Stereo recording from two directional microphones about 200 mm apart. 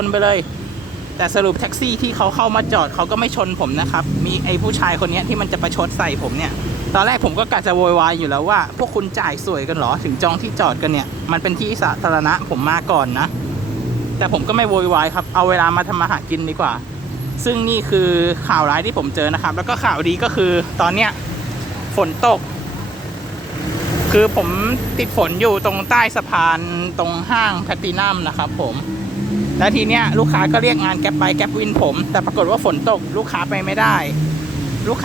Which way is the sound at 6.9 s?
15° right (ahead or behind).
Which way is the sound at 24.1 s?
5° left (ahead or behind).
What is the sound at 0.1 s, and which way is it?
Speech, 20° right (ahead or behind).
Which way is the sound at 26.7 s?
20° right (ahead or behind).